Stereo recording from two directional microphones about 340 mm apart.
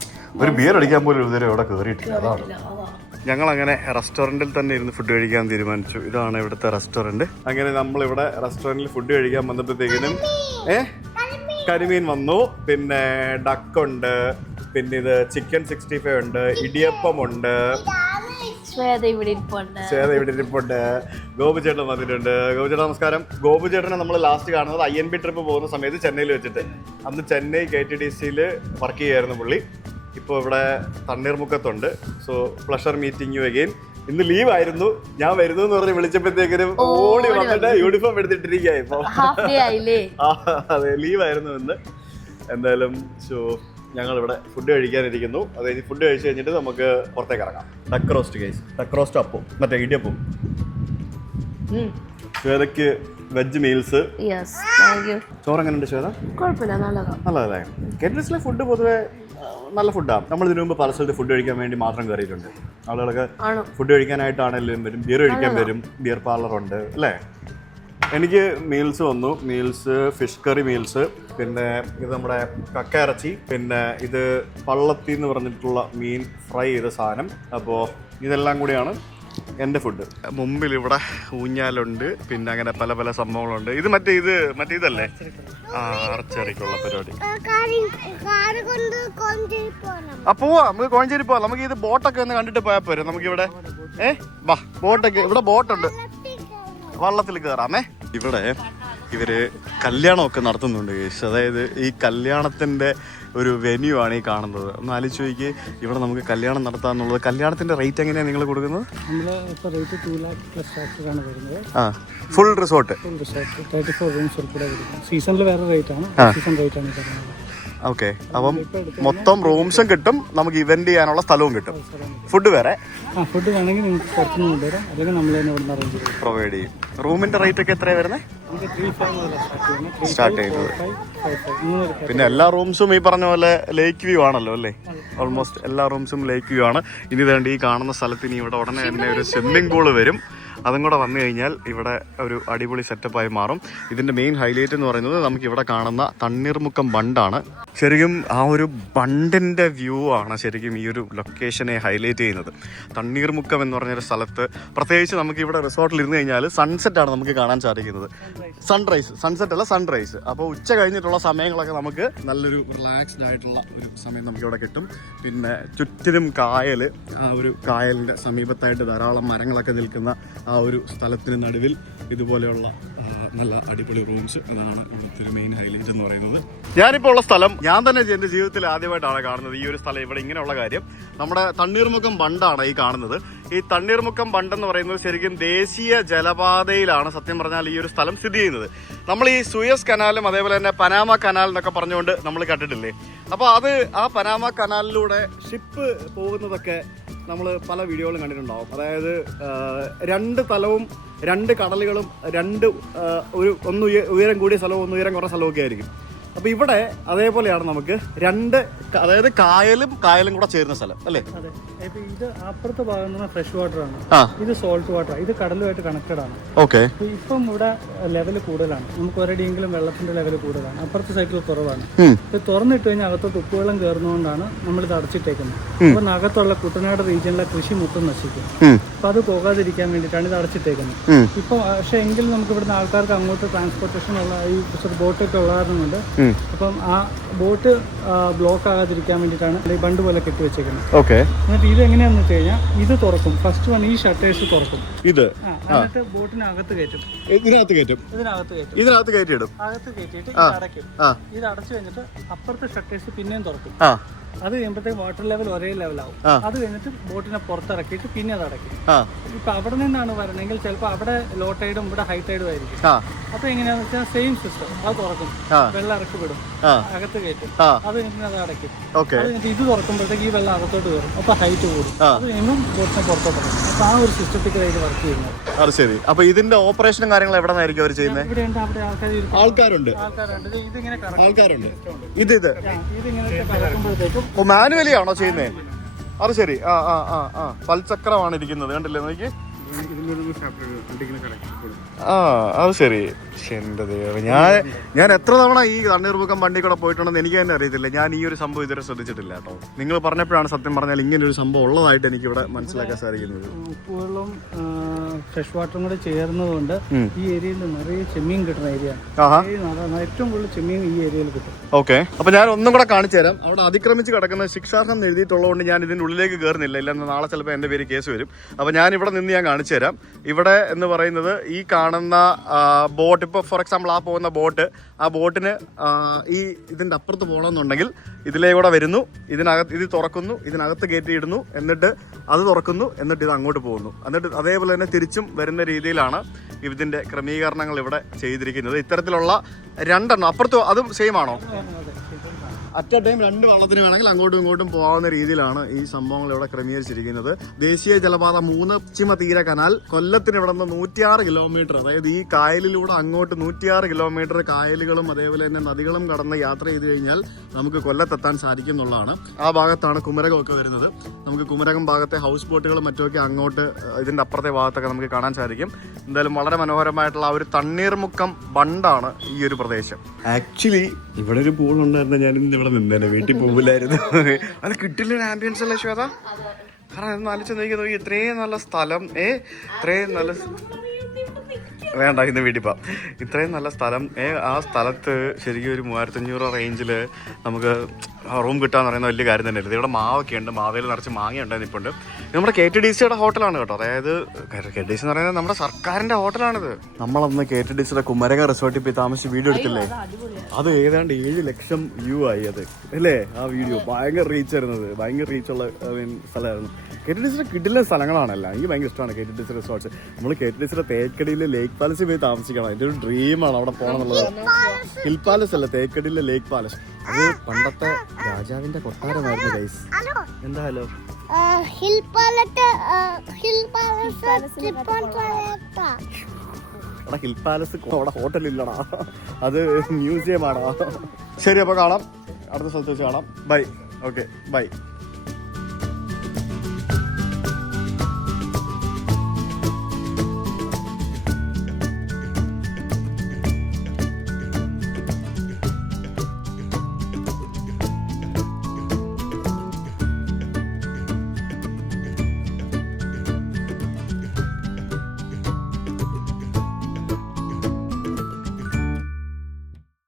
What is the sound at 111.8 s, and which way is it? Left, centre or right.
Speech, centre.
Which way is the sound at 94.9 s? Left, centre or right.
Centre.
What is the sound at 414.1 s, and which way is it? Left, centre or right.
A child's voice, centre.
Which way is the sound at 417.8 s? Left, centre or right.
Centre.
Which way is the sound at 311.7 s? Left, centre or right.
Centre.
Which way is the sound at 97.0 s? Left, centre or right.
Centre.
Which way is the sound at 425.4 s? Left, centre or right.
Centre.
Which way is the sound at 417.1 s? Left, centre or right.
Centre.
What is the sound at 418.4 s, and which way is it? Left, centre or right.
Speech, centre.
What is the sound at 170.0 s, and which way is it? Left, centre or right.
Speech, centre.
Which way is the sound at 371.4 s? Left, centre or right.
Left.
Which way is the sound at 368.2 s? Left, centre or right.
Centre.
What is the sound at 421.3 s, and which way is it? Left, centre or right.
Speech, centre.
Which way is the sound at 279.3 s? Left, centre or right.
Centre.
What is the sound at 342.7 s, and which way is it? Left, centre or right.
Speech, centre.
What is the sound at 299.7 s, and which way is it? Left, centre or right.
A man's voice, centre.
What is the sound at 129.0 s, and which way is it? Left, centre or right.
Speech, right.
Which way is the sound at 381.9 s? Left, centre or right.
Centre.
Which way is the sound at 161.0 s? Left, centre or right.
Centre.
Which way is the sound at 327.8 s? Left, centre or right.
Centre.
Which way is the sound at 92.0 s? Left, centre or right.
Centre.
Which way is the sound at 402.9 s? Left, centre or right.
Centre.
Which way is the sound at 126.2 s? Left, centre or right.
Centre.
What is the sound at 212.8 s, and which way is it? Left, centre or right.
Speech, centre.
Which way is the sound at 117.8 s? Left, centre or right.
Centre.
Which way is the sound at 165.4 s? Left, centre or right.
Centre.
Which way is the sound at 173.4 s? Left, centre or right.
Centre.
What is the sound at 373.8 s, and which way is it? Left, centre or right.
Speech, centre.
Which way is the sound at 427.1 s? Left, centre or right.
Centre.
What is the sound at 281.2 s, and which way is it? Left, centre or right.
Speech, left.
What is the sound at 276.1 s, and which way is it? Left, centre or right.
Speech, centre.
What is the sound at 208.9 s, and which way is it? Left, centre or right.
Speech, right.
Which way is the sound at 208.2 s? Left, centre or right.
Centre.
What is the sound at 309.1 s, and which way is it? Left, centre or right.
Speech, centre.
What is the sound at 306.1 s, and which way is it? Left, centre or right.
Speech, centre.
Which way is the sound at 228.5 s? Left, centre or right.
Centre.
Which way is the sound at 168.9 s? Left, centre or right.
Centre.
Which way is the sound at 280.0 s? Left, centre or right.
Centre.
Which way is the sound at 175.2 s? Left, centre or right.
Left.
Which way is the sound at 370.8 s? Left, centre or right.
Centre.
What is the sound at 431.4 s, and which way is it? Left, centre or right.
Speech, centre.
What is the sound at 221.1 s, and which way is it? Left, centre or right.
Speech, centre.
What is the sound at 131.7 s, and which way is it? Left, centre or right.
A man's voice, centre.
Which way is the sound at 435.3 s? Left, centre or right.
Centre.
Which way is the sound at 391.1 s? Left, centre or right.
Centre.